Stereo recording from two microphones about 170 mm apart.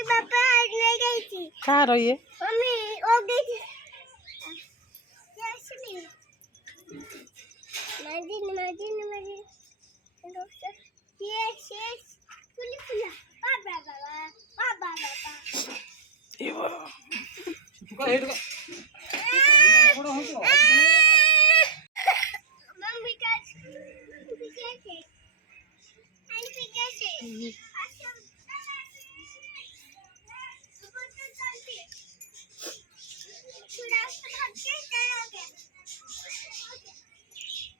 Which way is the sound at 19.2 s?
35° left (ahead or behind).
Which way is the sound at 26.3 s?
25° left (ahead or behind).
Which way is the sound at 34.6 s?
60° left (ahead or behind).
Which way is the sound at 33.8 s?
35° left (ahead or behind).